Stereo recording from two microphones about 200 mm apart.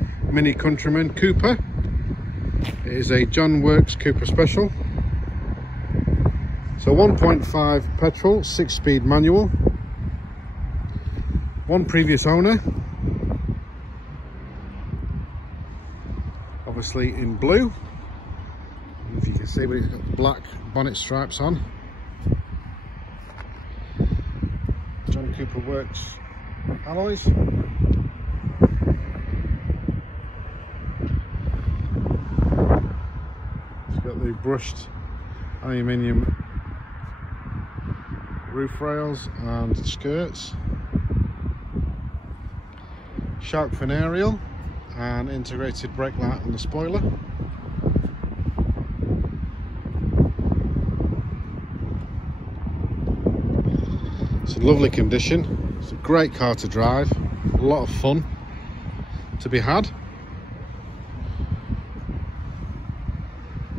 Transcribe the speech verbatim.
Mini Countryman Cooper. It is a John Works Cooper Special. So one point five petrol, six speed manual. One previous owner. Obviously in blue. If you can see, we've got black bonnet stripes on. John Cooper Works alloys. It's got the brushed aluminium roof rails and skirts. Shark fin aerial and integrated brake light on the spoiler. It's in lovely condition. It's a great car to drive, a lot of fun to be had.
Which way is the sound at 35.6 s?
10° left (ahead or behind).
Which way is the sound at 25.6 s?
10° right (ahead or behind).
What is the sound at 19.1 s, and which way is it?
Speech, 15° left (ahead or behind).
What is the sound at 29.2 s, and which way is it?
Wind noise, 45° left (ahead or behind).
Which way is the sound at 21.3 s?
25° left (ahead or behind).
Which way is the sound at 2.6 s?
5° left (ahead or behind).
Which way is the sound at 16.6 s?
10° left (ahead or behind).